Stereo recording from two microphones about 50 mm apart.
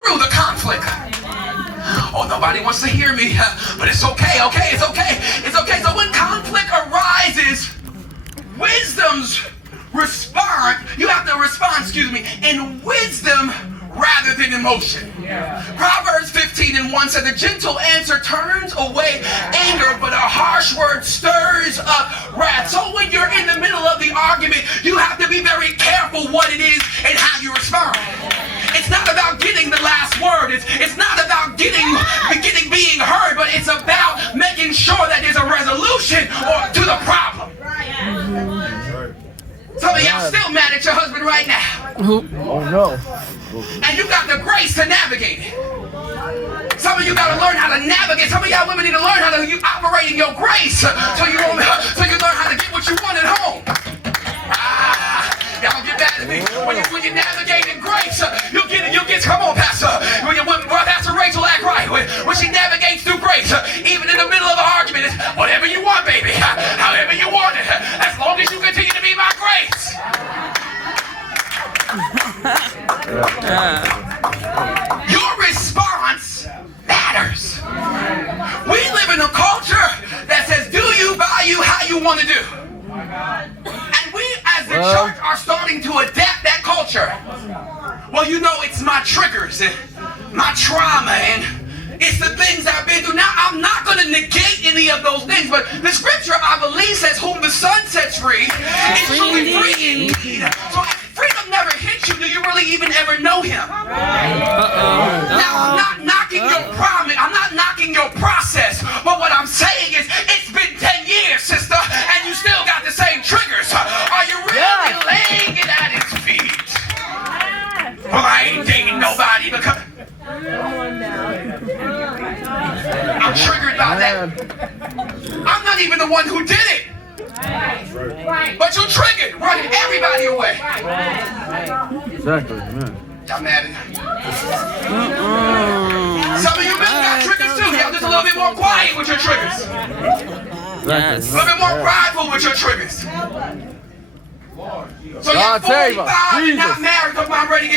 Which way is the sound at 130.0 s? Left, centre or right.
Left.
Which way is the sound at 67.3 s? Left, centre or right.
Left.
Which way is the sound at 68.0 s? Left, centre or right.
Left.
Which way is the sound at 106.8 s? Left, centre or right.
Left.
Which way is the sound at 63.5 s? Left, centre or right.
Left.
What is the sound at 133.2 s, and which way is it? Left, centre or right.
Speech, left.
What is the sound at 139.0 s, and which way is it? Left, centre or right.
Speech, left.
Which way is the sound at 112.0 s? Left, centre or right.
Left.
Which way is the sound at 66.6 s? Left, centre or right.
Left.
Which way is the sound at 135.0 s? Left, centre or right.
Right.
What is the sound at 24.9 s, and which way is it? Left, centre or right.
Music, left.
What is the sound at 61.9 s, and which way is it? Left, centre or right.
A man's voice, left.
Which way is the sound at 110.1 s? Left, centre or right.
Centre.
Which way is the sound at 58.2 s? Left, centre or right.
Left.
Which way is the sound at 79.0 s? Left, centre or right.
Left.